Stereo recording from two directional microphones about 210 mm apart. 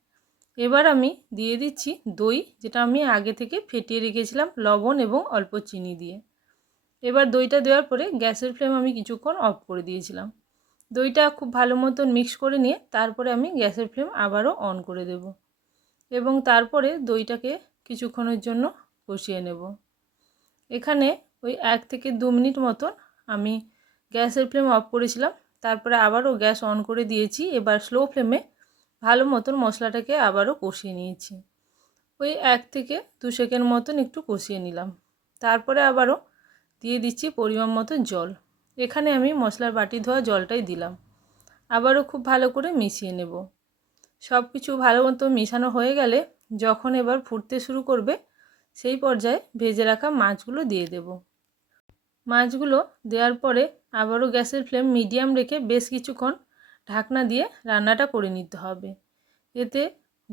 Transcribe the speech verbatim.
এবার আমি দিয়ে দিচ্ছি দই, যেটা আমি আগে থেকে ফেটিয়ে রেখেছিলাম লবণ এবং অল্প চিনি দিয়ে। এবার দইটা দেওয়ার পরে গ্যাসের ফ্লেম আমি কিছুক্ষণ অফ করে দিয়েছিলাম। দইটা খুব ভালো মতন মিক্স করে নিয়ে তারপরে আমি গ্যাসের ফ্লেম আবারও অন করে দেব এবং তারপরে দইটাকে কিছুক্ষণের জন্য কষিয়ে নেব। এখানে ওই এক থেকে দু মিনিট মতন আমি গ্যাসের ফ্লেম অফ করেছিলাম, তারপরে আবারও গ্যাস অন করে দিয়েছি। এবার স্লো ফ্লেমে ভালো মতন মশলাটাকে আবারও কষিয়ে নিয়েছি। ওই এক থেকে দু সেকেন্ড মতন একটু কষিয়ে নিলাম, তারপরে আবারও দিয়ে দিচ্ছি পরিমাণ মতো জল। এখানে আমি মশলার বাটি ধোয়া জলটাই দিলাম। আবারও খুব ভালো করে মিশিয়ে নেব। সব কিছু ভালো মতো মিশানো হয়ে গেলে যখন এবার ফুটতে শুরু করবে সেই পর্যায়ে ভেজে রাখা মাছগুলো দিয়ে দেব। মাছগুলো দেওয়ার পরে আবারও গ্যাসের ফ্লেম মিডিয়াম রেখে বেশ কিছুক্ষণ ঢাকনা দিয়ে রান্নাটা করে নিতে হবে। এতে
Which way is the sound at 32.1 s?
20° right (ahead or behind).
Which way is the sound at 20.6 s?
20° right (ahead or behind).